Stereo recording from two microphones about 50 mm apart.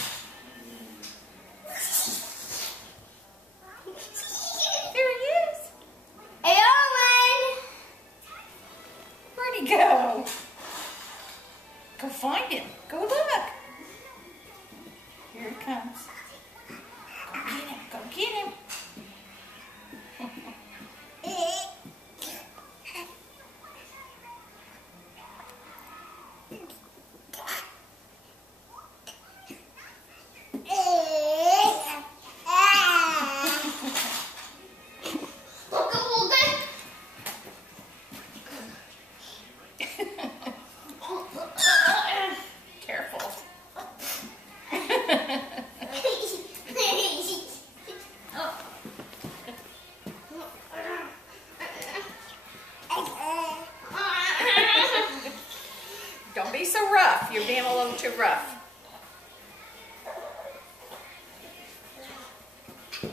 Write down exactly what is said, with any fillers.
There he is. Hey, Owen! Where'd he go? Go find him. Go look. Here he comes. Go get him. Go get him. Don't be so rough. You're being a little too rough.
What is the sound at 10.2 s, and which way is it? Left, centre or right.
Dog, left.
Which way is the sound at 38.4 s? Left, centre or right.
Centre.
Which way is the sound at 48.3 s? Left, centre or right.
Centre.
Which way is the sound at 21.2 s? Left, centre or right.
Centre.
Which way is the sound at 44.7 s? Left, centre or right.
Centre.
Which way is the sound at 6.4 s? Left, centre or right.
Left.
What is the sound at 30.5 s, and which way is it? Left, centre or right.
Babbling, centre.